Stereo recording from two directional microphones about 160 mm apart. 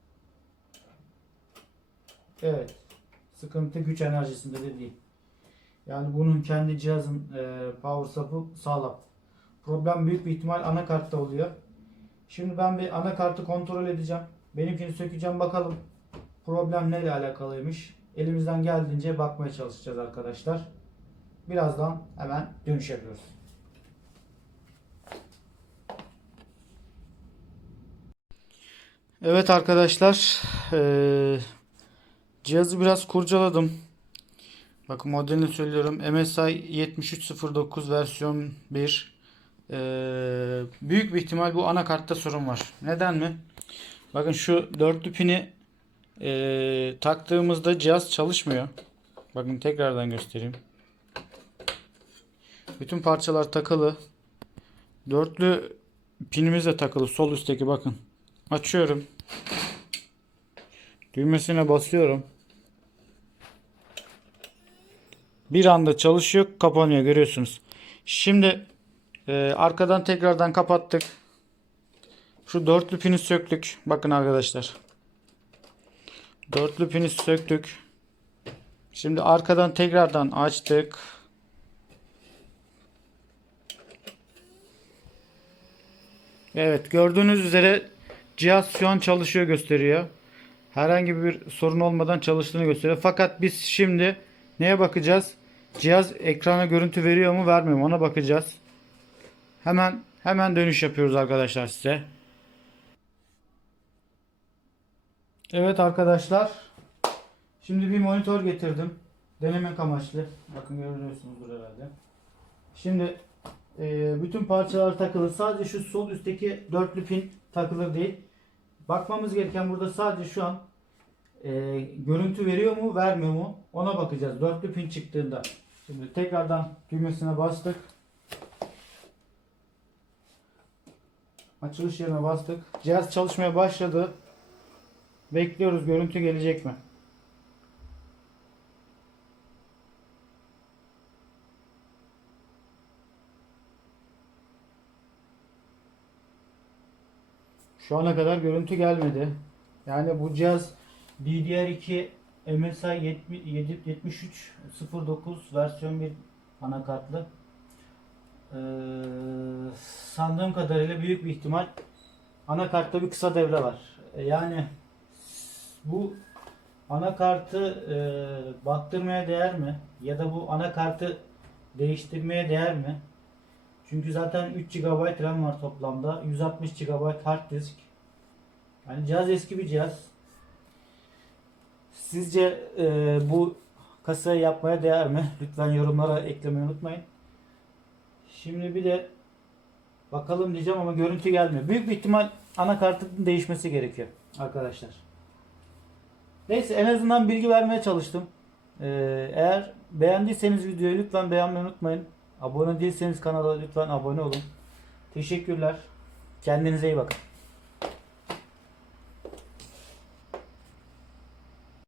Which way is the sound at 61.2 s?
Centre (ahead or behind).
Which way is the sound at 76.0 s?
Centre (ahead or behind).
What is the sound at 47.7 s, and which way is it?
Speech, centre (ahead or behind).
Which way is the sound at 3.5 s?
Centre (ahead or behind).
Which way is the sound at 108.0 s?
25° left (ahead or behind).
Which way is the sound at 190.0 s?
5° right (ahead or behind).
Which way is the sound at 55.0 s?
10° left (ahead or behind).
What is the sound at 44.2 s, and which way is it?
Speech, 15° right (ahead or behind).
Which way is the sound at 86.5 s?
15° left (ahead or behind).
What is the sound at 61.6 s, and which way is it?
Speech, 20° right (ahead or behind).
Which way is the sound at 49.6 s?
10° right (ahead or behind).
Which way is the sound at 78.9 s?
25° left (ahead or behind).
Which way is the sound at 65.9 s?
5° right (ahead or behind).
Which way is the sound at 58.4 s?
10° left (ahead or behind).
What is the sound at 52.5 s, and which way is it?
Speech, 15° left (ahead or behind).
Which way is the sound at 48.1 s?
20° right (ahead or behind).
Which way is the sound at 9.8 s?
Centre (ahead or behind).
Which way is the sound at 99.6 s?
20° left (ahead or behind).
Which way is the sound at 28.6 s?
10° left (ahead or behind).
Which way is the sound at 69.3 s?
10° left (ahead or behind).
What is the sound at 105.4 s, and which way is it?
Speech, 40° left (ahead or behind).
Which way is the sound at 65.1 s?
5° right (ahead or behind).